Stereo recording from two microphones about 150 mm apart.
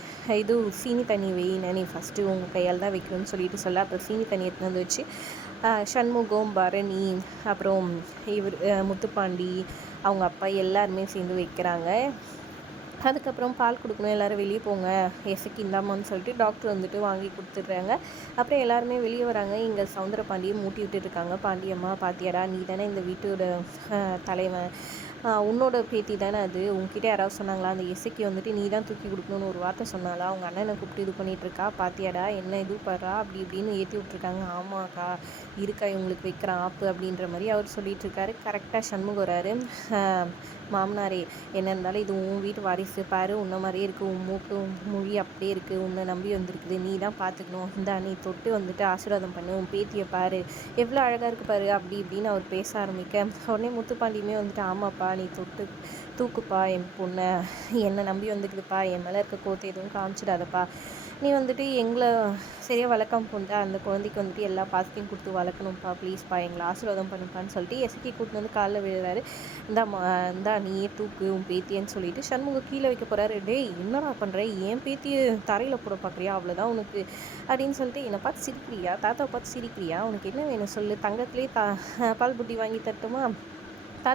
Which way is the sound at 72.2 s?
25° right (ahead or behind).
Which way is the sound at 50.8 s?
25° right (ahead or behind).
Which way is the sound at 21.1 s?
30° right (ahead or behind).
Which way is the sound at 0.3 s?
25° right (ahead or behind).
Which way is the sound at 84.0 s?
25° right (ahead or behind).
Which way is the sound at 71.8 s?
Centre (ahead or behind).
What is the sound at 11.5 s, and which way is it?
Speech, 25° right (ahead or behind).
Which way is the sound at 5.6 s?
25° right (ahead or behind).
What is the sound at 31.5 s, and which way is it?
A woman's voice, 25° right (ahead or behind).